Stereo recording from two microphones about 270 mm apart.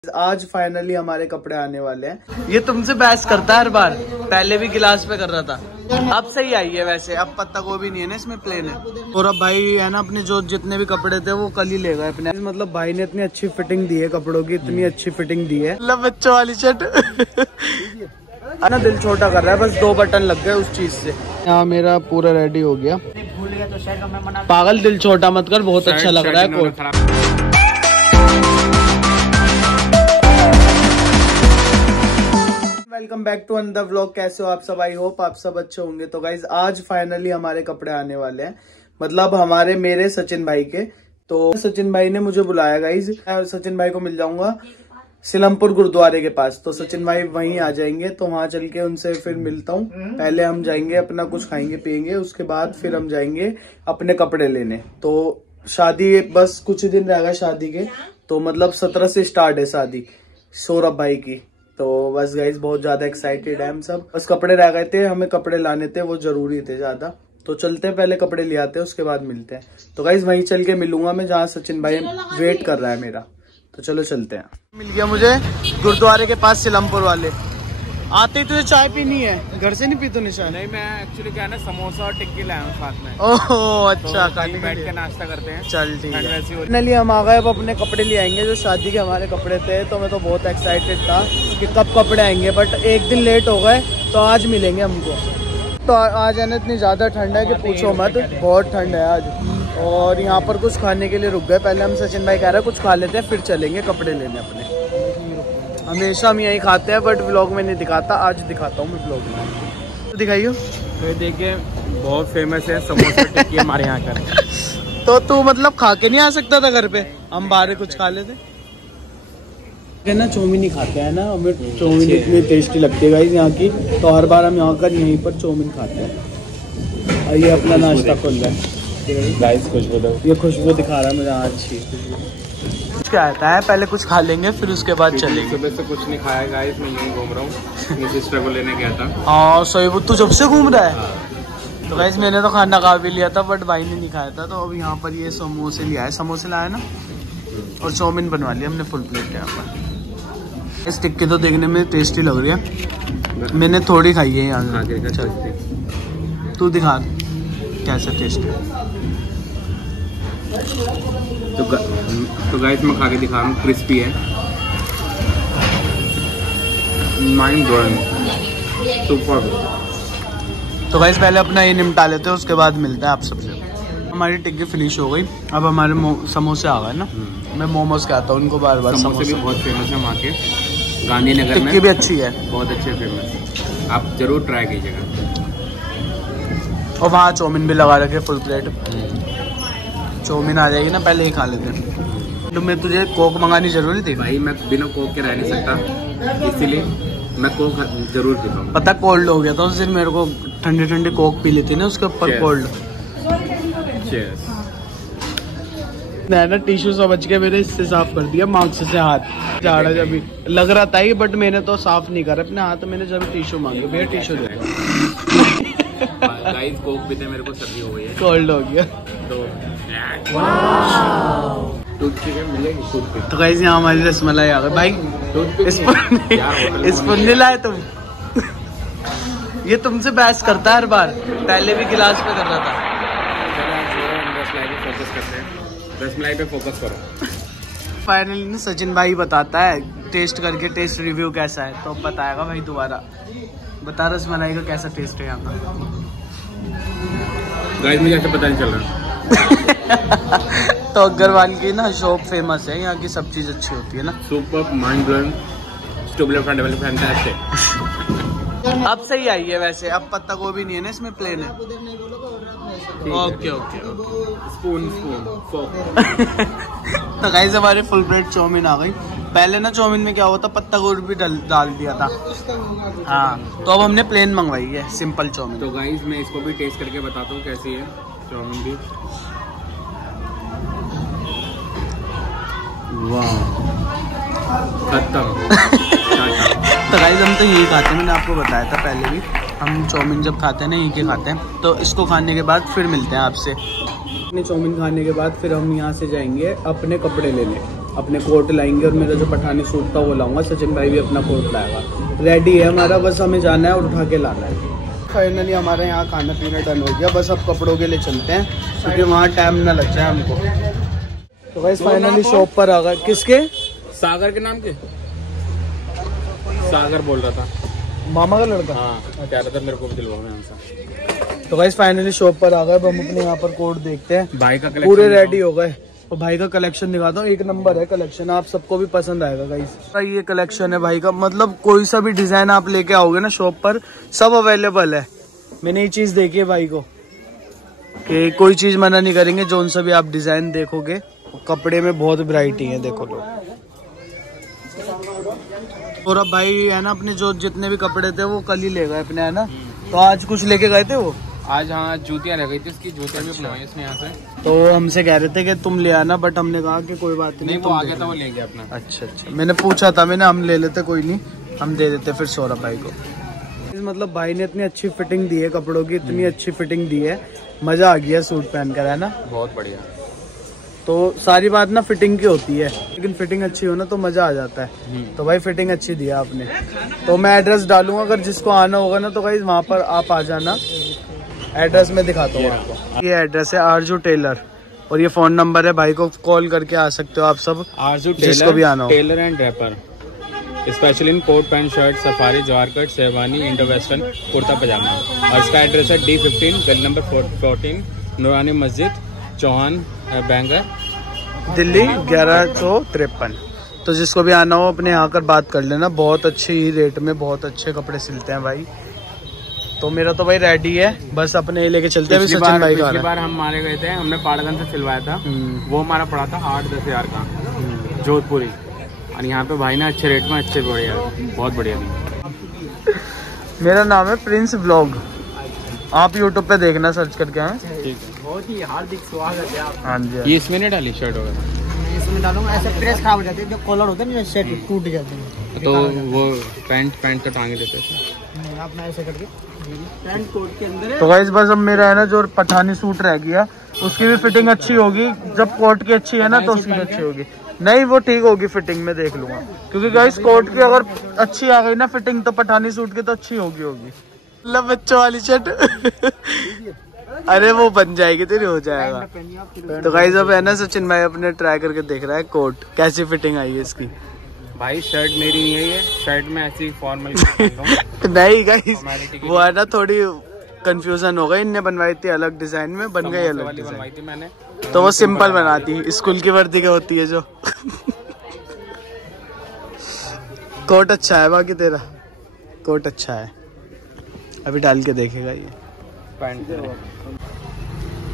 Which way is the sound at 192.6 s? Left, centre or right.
Centre.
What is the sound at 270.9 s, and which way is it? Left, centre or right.
A man's voice, centre.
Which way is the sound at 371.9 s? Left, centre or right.
Centre.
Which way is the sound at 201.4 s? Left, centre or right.
Right.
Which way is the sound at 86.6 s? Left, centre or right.
Centre.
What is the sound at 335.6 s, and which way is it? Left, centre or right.
Speech, right.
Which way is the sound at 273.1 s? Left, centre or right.
Centre.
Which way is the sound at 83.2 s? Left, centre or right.
Centre.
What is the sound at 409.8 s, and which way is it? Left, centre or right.
Speech, centre.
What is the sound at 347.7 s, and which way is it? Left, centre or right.
Speech, right.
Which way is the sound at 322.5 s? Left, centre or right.
Centre.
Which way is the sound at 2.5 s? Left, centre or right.
Centre.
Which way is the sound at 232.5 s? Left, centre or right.
Centre.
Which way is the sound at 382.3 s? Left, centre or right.
Left.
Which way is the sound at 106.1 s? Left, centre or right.
Centre.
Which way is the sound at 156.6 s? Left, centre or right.
Centre.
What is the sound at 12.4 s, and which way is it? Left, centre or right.
A man's voice, centre.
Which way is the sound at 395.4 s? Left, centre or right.
Left.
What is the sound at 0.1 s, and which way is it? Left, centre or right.
A man's voice, centre.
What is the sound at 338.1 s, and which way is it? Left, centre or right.
A man's voice, centre.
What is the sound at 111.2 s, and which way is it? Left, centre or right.
Speech, right.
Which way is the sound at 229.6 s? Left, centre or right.
Centre.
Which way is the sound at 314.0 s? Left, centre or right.
Left.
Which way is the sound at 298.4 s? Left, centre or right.
Centre.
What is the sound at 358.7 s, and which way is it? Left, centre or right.
Speech, centre.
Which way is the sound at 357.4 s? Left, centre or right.
Centre.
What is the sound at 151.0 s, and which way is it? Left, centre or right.
Speech, centre.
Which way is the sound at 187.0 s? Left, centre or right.
Centre.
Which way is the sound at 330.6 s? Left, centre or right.
Centre.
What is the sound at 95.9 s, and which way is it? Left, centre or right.
Speech, centre.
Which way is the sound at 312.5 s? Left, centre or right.
Centre.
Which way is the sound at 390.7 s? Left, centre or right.
Left.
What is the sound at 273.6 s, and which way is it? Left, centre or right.
A man's voice, centre.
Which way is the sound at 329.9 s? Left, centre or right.
Centre.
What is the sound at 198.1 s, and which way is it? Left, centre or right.
A man's voice, centre.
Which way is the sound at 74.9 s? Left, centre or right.
Centre.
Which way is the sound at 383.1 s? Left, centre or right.
Centre.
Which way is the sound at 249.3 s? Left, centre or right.
Centre.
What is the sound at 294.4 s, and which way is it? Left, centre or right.
Speech, centre.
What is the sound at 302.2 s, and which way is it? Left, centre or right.
A man's voice, centre.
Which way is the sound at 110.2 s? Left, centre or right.
Centre.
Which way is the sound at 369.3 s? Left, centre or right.
Centre.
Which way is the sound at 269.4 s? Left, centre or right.
Right.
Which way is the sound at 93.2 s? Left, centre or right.
Centre.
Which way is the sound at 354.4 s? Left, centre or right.
Right.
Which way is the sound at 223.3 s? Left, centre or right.
Centre.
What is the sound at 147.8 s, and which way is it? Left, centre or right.
Speech, centre.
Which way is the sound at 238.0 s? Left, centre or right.
Centre.